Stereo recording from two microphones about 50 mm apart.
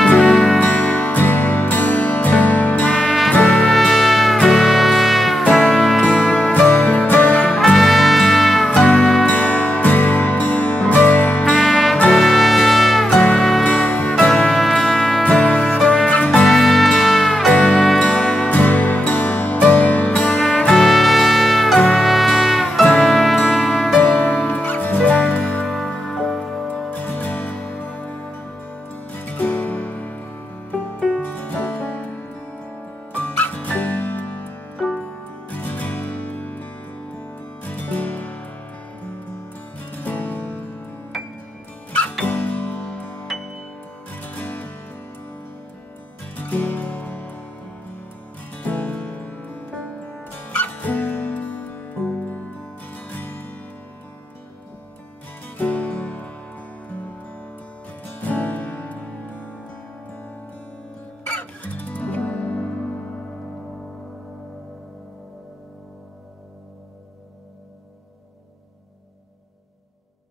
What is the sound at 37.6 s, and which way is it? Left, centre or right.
Music, left.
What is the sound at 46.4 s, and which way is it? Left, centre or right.
Music, left.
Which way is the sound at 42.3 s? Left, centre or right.
Left.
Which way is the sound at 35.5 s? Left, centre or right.
Left.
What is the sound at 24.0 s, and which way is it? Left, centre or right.
Music, left.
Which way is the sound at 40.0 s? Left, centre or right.
Left.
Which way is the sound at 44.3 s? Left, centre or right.
Left.